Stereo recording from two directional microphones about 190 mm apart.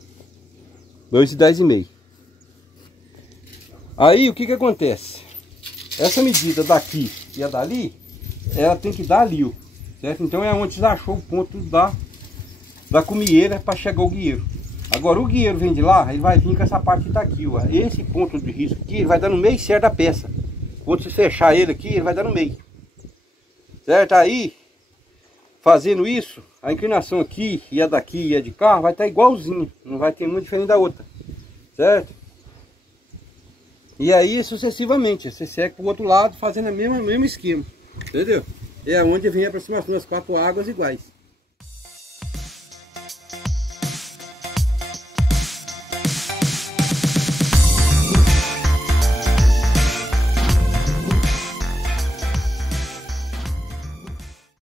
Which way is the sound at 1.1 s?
20° left (ahead or behind).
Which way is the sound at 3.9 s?
30° left (ahead or behind).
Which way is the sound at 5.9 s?
20° left (ahead or behind).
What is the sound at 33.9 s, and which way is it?
Speech, 15° left (ahead or behind).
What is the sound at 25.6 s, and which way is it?
Speech, centre (ahead or behind).